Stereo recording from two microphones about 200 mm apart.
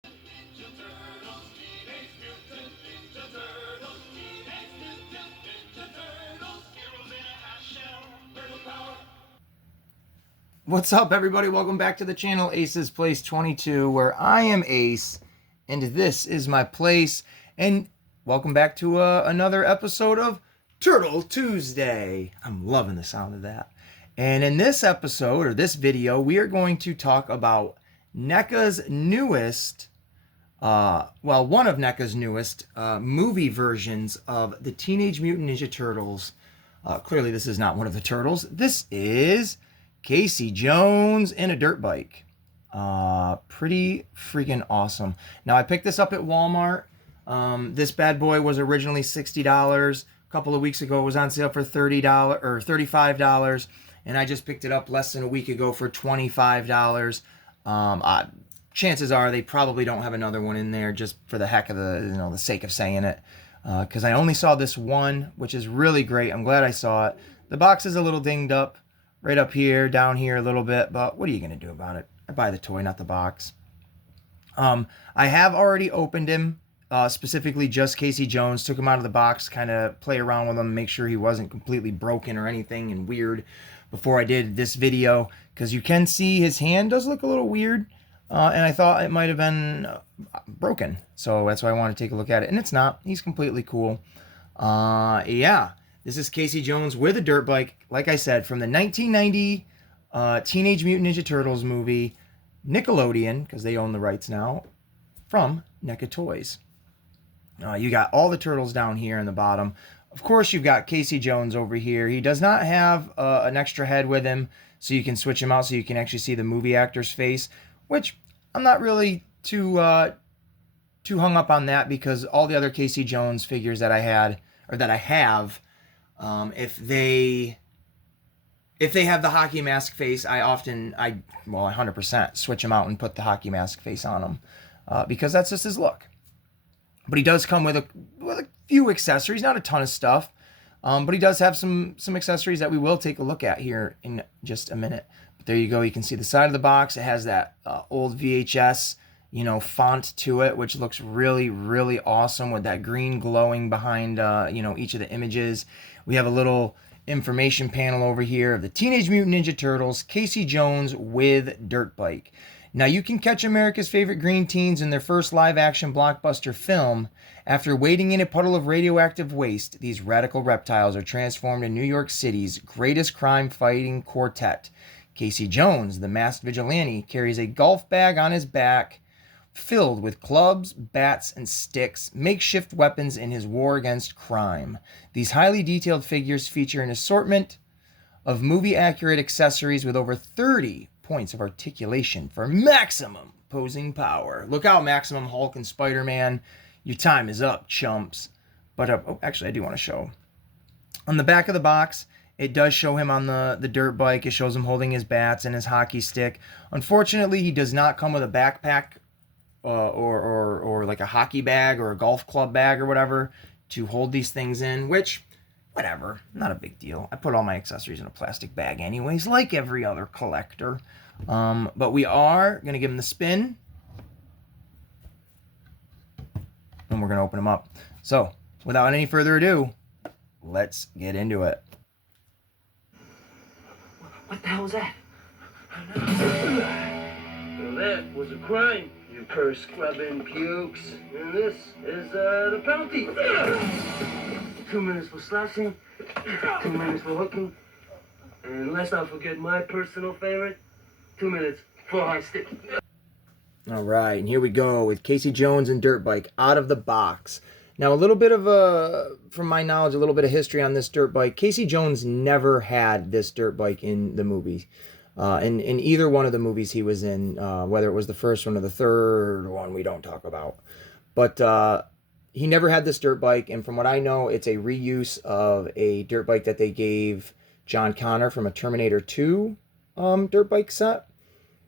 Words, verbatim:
Ninja Turtles, Teenage Mutant Ninja Turtles, Teenage Mutant Ninja Turtles, heroes in a half shell, turtle power. What's up, everybody? Welcome back to the channel, Ace's Place twenty-two, where I am Ace, and this is my place. And welcome back to uh, another episode of Turtle Tuesday. I'm loving the sound of that. And in this episode, or this video, we are going to talk about N E C A's newest, uh, well, one of N E C A's newest uh, movie versions of the Teenage Mutant Ninja Turtles. Uh, clearly, this is not one of the Turtles. This is Casey Jones in a dirt bike. Uh, pretty freaking awesome. Now, I picked this up at Walmart. Um, this bad boy was originally sixty dollars. A couple of weeks ago, it was on sale for thirty dollars or thirty-five dollars. And I just picked it up less than a week ago for twenty-five dollars. Um, uh, chances are they probably don't have another one in there just for the heck of the, you know, the sake of saying it. Because uh, I only saw this one, which is really great. I'm glad I saw it. The box is a little dinged up right up here, down here a little bit. But what are you going to do about it? I buy the toy, not the box. Um, I have already opened him. Uh, specifically just Casey Jones. Took him out of the box, kind of play around with him, make sure he wasn't completely broken or anything and weird before I did this video, because you can see his hand does look a little weird, uh, and I thought it might have been uh, broken, so that's why I want to take a look at it, and it's not. He's completely cool. Uh, yeah, this is Casey Jones with a dirt bike, like I said, from the nineteen ninety uh, Teenage Mutant Ninja Turtles movie, Nickelodeon, because they own the rights now, from N E C A Toys. Uh, you got all the turtles down here in the bottom. Of course, you've got Casey Jones over here. He does not have uh, an extra head with him, so you can switch him out so you can actually see the movie actor's face, which I'm not really too uh, too hung up on that, because all the other Casey Jones figures that I had, or that I have, um, if they if they have the hockey mask face, I often, I well, one hundred percent switch them out and put the hockey mask face on them, uh, because that's just his look. But he does come with a with a few accessories, not a ton of stuff, um, but he does have some some accessories that we will take a look at here in just a minute. But there you go. You can see the side of the box. It has that uh, old V H S, you know, font to it, which looks really, really awesome with that green glowing behind, uh, you know, each of the images. We have a little information panel over here of the Teenage Mutant Ninja Turtles, Casey Jones with dirt bike. Now, you can catch America's favorite green teens in their first live-action blockbuster film. After wading in a puddle of radioactive waste, these radical reptiles are transformed in New York City's greatest crime-fighting quartet. Casey Jones, the masked vigilante, carries a golf bag on his back filled with clubs, bats, and sticks, makeshift weapons in his war against crime. These highly detailed figures feature an assortment of movie-accurate accessories with over thirty points of articulation for maximum posing power. Look out, Maximum Hulk and Spider-Man. Your time is up, chumps. But, uh, oh, actually, I do want to show. On the back of the box, it does show him on the, the dirt bike. It shows him holding his bats and his hockey stick. Unfortunately, he does not come with a backpack uh, or, or, or like a hockey bag or a golf club bag or whatever to hold these things in, which, whatever, not a big deal. I put all my accessories in a plastic bag anyways, like every other collector. Um, but we are going to give him the spin. And we're going to open him up. So, without any further ado, let's get into it. What the hell was that? Well, that was a crime, you purse-scrubbing pukes. And this is uh, the penalty. Two minutes for slashing, two minutes for hooking, and let's not forget my personal favorite, two minutes for high stick. All right, and here we go with Casey Jones and dirt bike out of the box. Now, a little bit of a, from my knowledge, a little bit of history on this dirt bike. Casey Jones never had this dirt bike in the movie. Uh, in, in either one of the movies he was in, uh, whether it was the first one or the third one we don't talk about. But uh, he never had this dirt bike, and from what I know, it's a reuse of a dirt bike that they gave John Connor from a Terminator two um, dirt bike set.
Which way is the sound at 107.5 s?
50° left (ahead or behind).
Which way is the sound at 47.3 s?
50° left (ahead or behind).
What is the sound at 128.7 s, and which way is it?
Speech, 55° left (ahead or behind).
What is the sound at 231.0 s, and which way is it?
Speech, 45° left (ahead or behind).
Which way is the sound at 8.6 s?
5° right (ahead or behind).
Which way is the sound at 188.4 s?
45° left (ahead or behind).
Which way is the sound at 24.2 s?
50° left (ahead or behind).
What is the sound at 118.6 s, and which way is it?
Speech, 45° left (ahead or behind).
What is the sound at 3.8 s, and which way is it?
Music, 5° right (ahead or behind).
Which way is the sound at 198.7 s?
50° left (ahead or behind).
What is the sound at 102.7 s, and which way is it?
Speech, 45° left (ahead or behind).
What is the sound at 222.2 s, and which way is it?
Speech, 50° left (ahead or behind).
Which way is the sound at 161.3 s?
45° left (ahead or behind).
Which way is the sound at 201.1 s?
50° left (ahead or behind).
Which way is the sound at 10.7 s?
40° left (ahead or behind).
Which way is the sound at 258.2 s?
40° left (ahead or behind).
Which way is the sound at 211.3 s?
55° left (ahead or behind).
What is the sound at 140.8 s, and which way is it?
Speech, 40° left (ahead or behind).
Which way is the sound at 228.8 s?
50° left (ahead or behind).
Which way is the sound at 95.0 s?
55° left (ahead or behind).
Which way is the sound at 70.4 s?
40° left (ahead or behind).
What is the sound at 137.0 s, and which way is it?
Speech, 45° left (ahead or behind).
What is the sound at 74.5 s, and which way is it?
Speech, 50° left (ahead or behind).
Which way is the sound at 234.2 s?
5° right (ahead or behind).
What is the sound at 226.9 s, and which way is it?
Speech, 40° left (ahead or behind).